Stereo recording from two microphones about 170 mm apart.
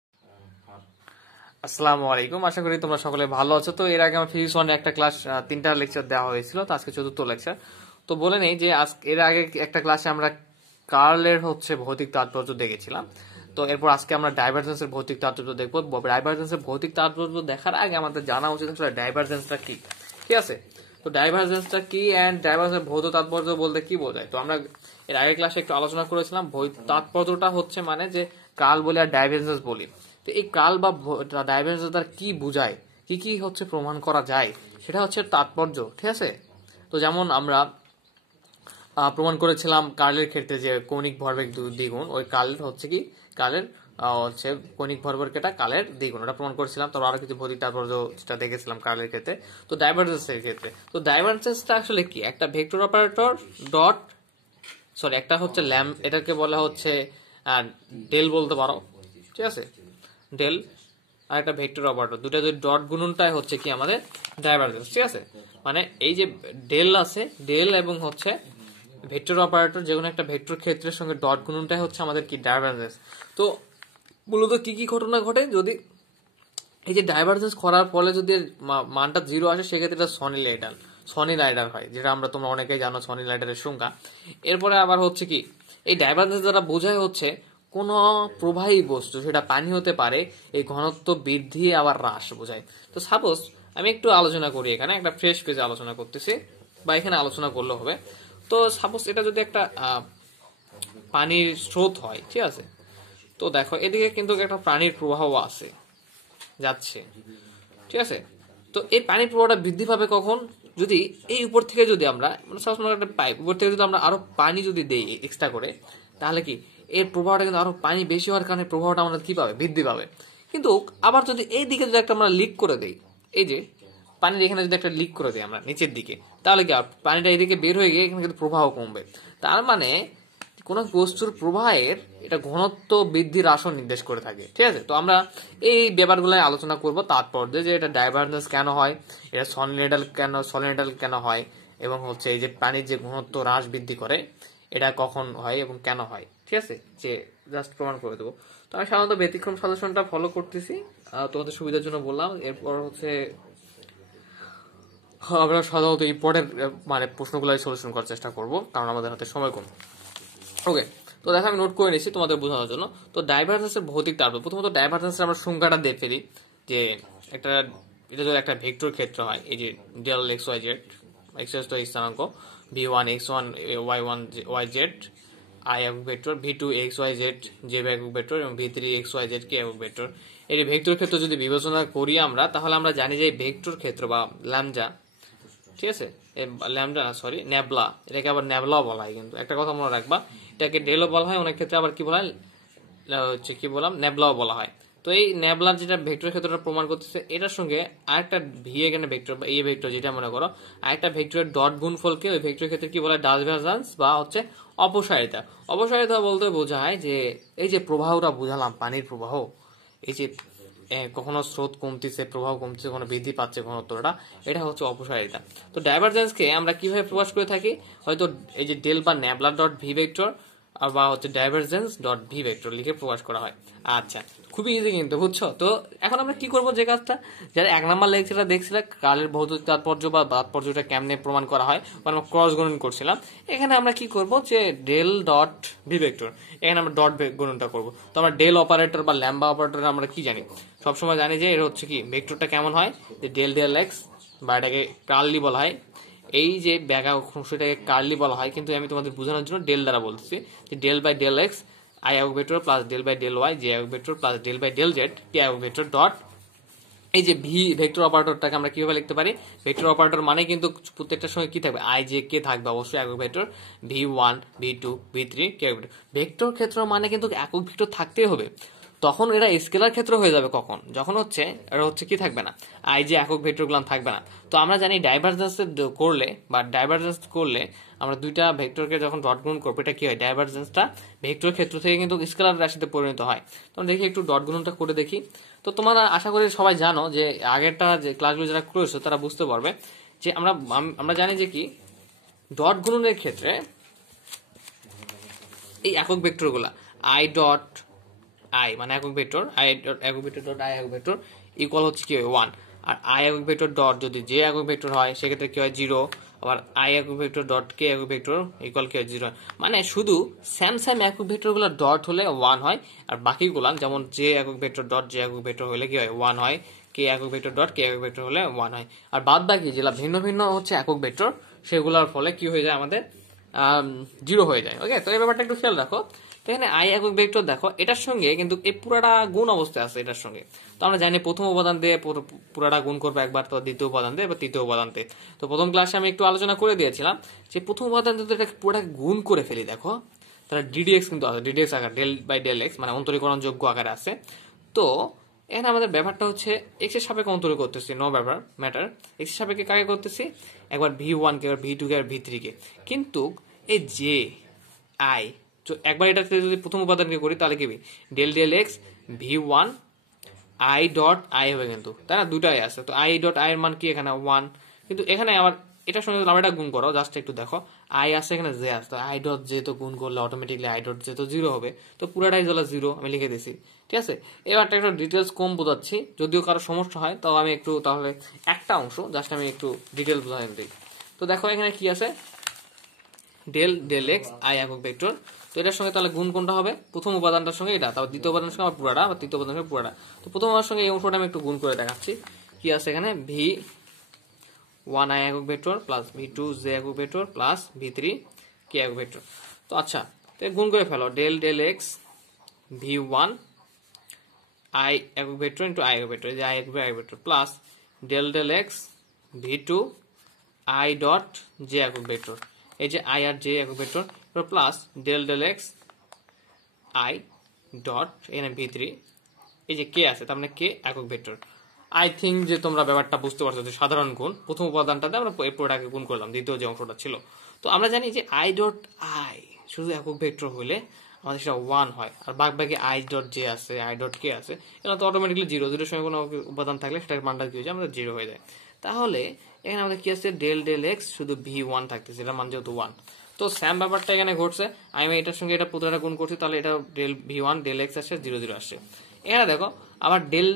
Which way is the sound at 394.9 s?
40° left (ahead or behind).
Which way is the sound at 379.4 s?
30° left (ahead or behind).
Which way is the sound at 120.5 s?
35° left (ahead or behind).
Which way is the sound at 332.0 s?
40° left (ahead or behind).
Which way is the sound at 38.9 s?
20° left (ahead or behind).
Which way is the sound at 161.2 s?
25° left (ahead or behind).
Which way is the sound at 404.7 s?
40° left (ahead or behind).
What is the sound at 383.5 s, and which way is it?
Speech, 40° left (ahead or behind).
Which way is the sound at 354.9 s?
40° left (ahead or behind).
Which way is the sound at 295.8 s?
35° left (ahead or behind).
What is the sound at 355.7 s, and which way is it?
Speech, 35° left (ahead or behind).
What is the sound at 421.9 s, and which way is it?
Speech, 25° left (ahead or behind).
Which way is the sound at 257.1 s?
40° left (ahead or behind).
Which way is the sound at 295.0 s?
35° left (ahead or behind).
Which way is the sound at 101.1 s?
35° left (ahead or behind).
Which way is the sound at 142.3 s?
25° left (ahead or behind).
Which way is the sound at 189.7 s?
35° left (ahead or behind).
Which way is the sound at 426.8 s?
40° left (ahead or behind).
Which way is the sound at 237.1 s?
45° left (ahead or behind).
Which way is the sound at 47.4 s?
20° left (ahead or behind).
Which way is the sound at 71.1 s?
25° left (ahead or behind).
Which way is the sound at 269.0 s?
30° left (ahead or behind).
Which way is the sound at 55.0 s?
35° left (ahead or behind).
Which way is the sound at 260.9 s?
35° left (ahead or behind).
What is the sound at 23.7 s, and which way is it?
Speech, 20° left (ahead or behind).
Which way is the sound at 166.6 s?
30° left (ahead or behind).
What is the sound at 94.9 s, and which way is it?
Speech, 30° left (ahead or behind).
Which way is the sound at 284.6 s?
35° left (ahead or behind).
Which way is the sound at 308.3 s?
40° left (ahead or behind).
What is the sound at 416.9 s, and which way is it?
Speech, 40° left (ahead or behind).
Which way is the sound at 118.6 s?
30° left (ahead or behind).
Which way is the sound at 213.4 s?
25° left (ahead or behind).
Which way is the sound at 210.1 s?
30° left (ahead or behind).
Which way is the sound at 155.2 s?
25° left (ahead or behind).